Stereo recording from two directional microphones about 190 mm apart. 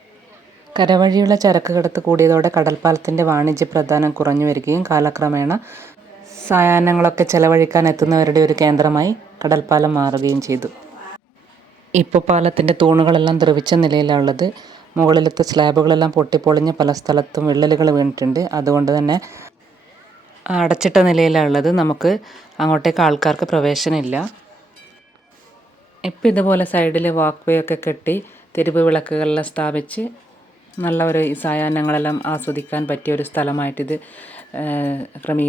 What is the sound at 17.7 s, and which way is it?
A woman's voice, 20° right (ahead or behind).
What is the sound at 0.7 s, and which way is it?
Speech, 25° right (ahead or behind).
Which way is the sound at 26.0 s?
5° left (ahead or behind).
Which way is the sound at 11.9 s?
35° right (ahead or behind).